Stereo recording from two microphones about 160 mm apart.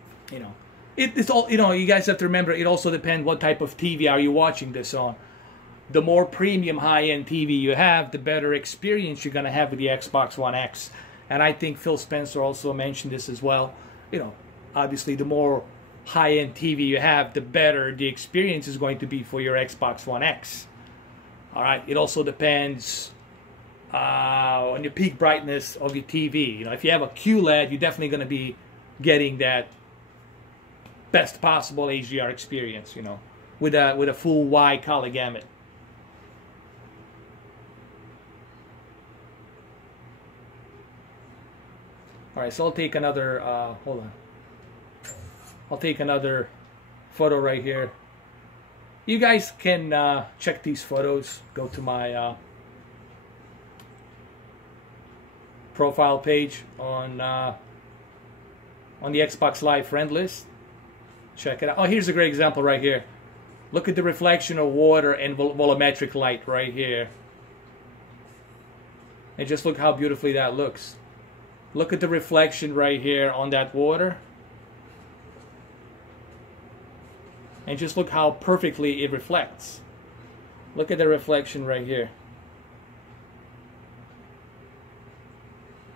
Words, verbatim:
you know, it, it's all, you know, you guys have to remember, it also depends what type of T V are you watching this on. The more premium high-end T V you have, the better experience you're going to have with the Xbox One X. And I think Phil Spencer also mentioned this as well. You know, obviously the more high-end T V you have, the better the experience is going to be for your Xbox One X. All right. It also depends uh, on your peak brightness of your T V. You know, if you have a Q L E D, you're definitely going to be getting that best possible H D R experience. You know, with a with a full wide color gamut. All right, so I'll take another. Uh, hold on. I'll take another photo right here. You guys can uh, check these photos. Go to my uh, profile page on uh, on the Xbox Live friend list. Check it out. Oh, here's a great example right here. Look at the reflection of water and vol volumetric light right here. And just look how beautifully that looks. Look at the reflection right here on that water. And just look how perfectly it reflects. Look at the reflection right here.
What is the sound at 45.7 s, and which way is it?
Speech, 65° left (ahead or behind).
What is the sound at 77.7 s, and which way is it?
Speech, 50° left (ahead or behind).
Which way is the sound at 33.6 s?
80° left.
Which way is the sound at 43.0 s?
75° left (ahead or behind).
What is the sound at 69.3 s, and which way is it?
Speech, 65° left (ahead or behind).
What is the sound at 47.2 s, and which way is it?
Speech, 80° left.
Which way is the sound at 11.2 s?
75° left (ahead or behind).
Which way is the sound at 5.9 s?
55° left (ahead or behind).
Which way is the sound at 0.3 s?
90° left.